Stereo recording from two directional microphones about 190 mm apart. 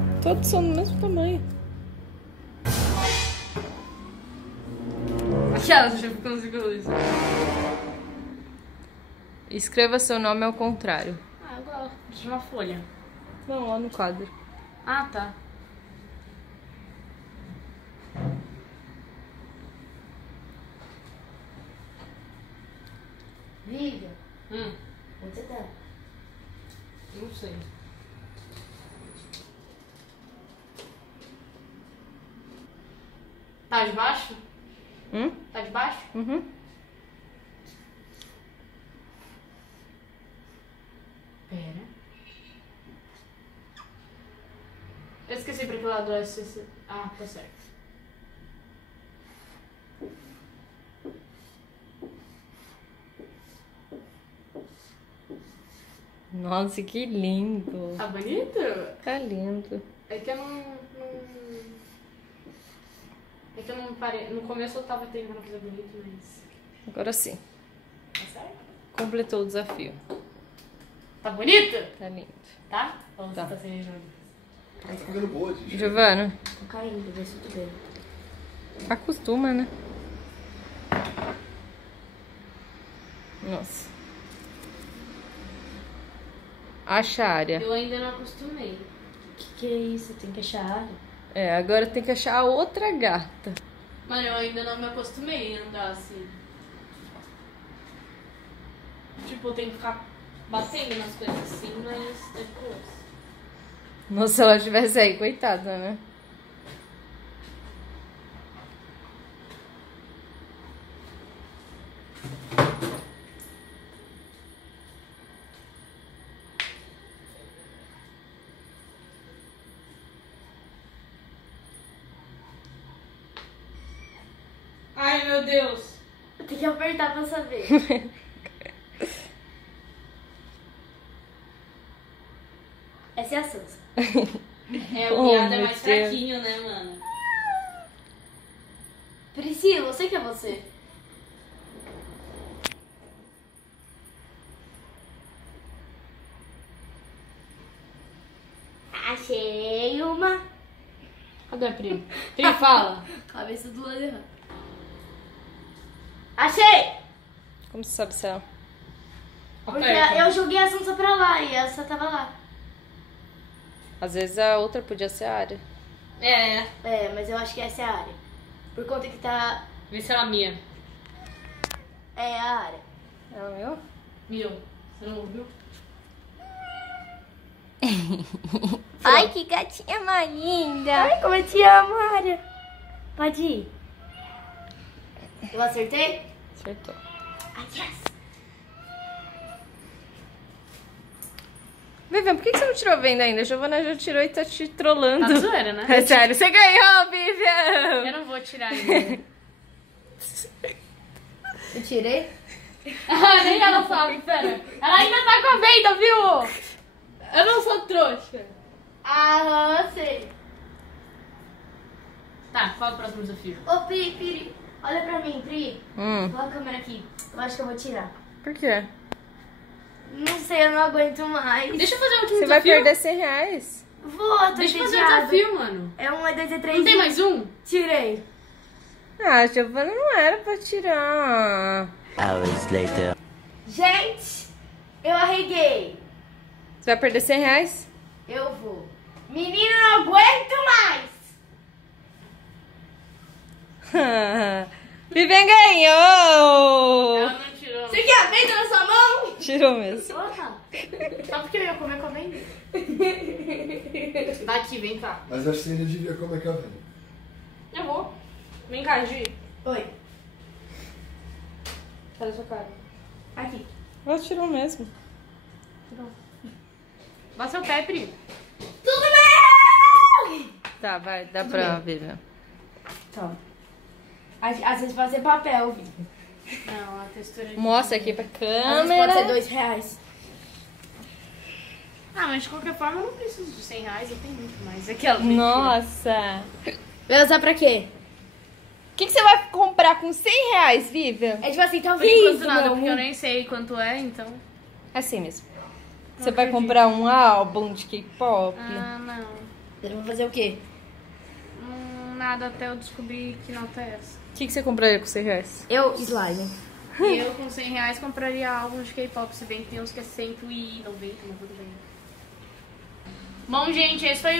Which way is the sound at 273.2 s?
20° left (ahead or behind).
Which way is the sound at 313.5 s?
5° right (ahead or behind).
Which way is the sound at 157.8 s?
10° right (ahead or behind).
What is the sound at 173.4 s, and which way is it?
A woman's voice, 10° left (ahead or behind).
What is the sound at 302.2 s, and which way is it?
A woman's voice, centre (ahead or behind).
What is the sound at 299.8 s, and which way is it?
A woman's voice, 40° left (ahead or behind).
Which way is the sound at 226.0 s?
Centre (ahead or behind).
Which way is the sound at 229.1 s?
15° right (ahead or behind).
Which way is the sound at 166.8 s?
5° left (ahead or behind).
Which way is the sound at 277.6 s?
Centre (ahead or behind).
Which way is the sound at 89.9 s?
40° left (ahead or behind).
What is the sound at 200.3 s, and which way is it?
Hiccup, 20° left (ahead or behind).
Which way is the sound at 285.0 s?
Centre (ahead or behind).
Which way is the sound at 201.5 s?
15° left (ahead or behind).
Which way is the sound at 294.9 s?
5° right (ahead or behind).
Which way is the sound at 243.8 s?
5° right (ahead or behind).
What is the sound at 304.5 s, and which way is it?
A woman's voice, 20° left (ahead or behind).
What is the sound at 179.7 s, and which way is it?
A child's voice, 5° left (ahead or behind).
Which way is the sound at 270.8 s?
10° left (ahead or behind).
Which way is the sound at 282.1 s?
Centre (ahead or behind).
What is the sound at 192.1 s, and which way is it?
A child's voice, 10° left (ahead or behind).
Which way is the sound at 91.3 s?
10° right (ahead or behind).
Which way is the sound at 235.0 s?
Centre (ahead or behind).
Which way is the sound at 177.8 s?
Centre (ahead or behind).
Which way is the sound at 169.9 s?
45° right (ahead or behind).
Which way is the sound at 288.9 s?
5° right (ahead or behind).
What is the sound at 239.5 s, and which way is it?
Speech, 5° right (ahead or behind).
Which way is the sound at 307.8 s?
5° left (ahead or behind).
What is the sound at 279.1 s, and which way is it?
A woman's voice, 20° left (ahead or behind).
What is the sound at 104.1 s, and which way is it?
A woman's voice, 15° right (ahead or behind).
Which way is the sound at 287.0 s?
30° left (ahead or behind).